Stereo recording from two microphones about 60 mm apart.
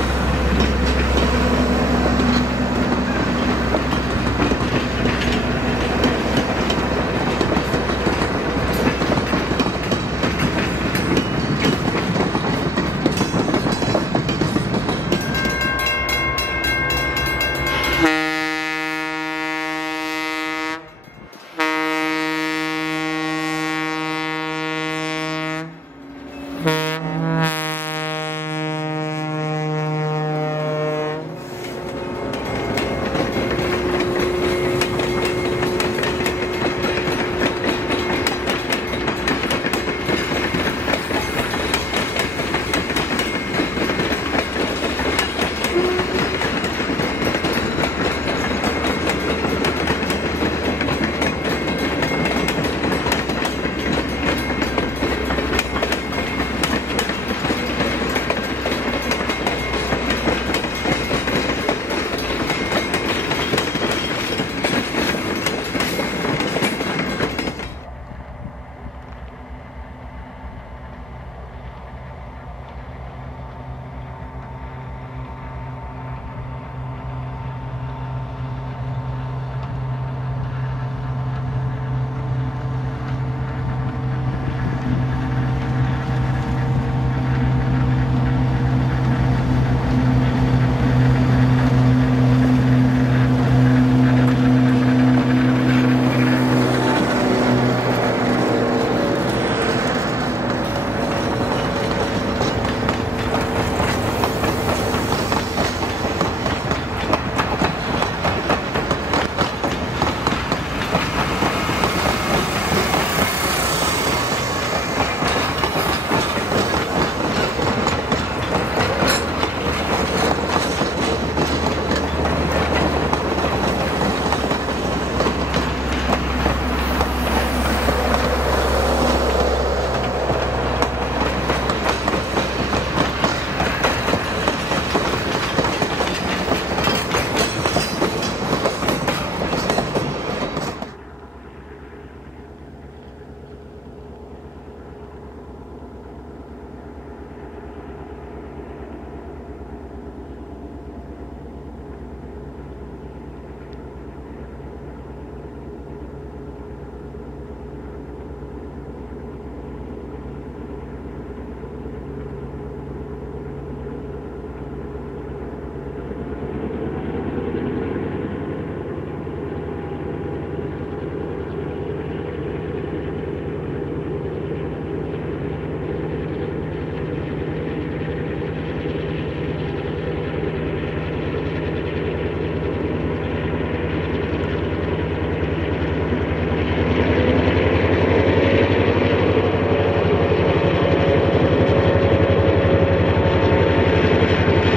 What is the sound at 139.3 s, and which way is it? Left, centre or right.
Train, right.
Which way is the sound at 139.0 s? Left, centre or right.
Right.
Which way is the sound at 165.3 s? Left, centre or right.
Centre.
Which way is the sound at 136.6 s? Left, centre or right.
Right.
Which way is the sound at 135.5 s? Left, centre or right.
Right.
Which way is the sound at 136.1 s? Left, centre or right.
Right.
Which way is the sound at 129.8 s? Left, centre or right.
Right.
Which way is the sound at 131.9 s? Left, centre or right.
Right.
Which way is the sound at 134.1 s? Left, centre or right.
Right.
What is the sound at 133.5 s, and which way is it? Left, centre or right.
Train, right.